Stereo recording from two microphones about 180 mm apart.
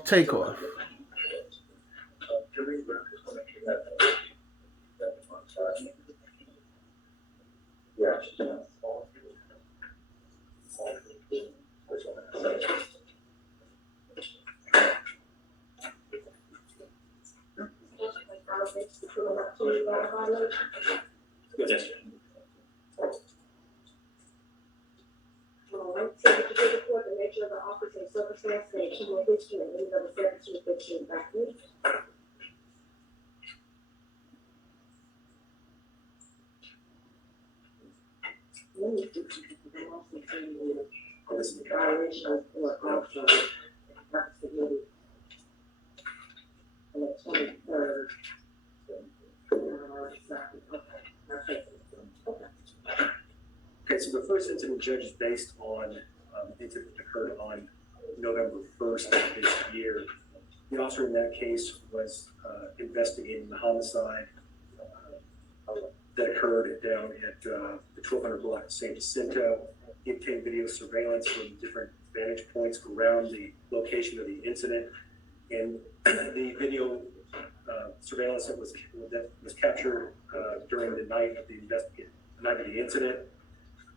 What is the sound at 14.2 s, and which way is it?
Tick-tock, 30° left (ahead or behind).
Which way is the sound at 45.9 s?
30° left (ahead or behind).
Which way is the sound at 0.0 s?
10° right (ahead or behind).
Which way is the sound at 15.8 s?
25° left (ahead or behind).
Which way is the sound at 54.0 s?
30° left (ahead or behind).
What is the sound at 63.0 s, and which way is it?
Speech, 25° left (ahead or behind).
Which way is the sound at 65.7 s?
30° left (ahead or behind).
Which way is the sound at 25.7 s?
25° left (ahead or behind).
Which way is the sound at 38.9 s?
25° left (ahead or behind).